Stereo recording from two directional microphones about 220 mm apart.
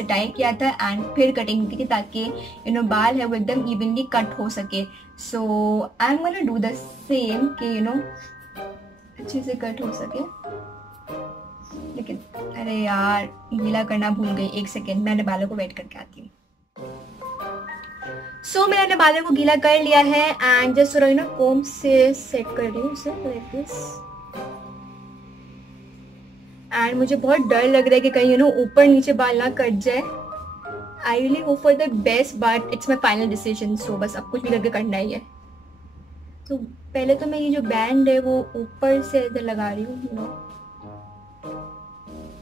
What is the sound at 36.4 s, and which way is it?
A woman's voice, centre (ahead or behind).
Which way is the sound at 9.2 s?
5° left (ahead or behind).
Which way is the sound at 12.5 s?
Centre (ahead or behind).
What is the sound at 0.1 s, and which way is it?
A woman's voice, centre (ahead or behind).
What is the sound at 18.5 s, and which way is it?
A woman's voice, centre (ahead or behind).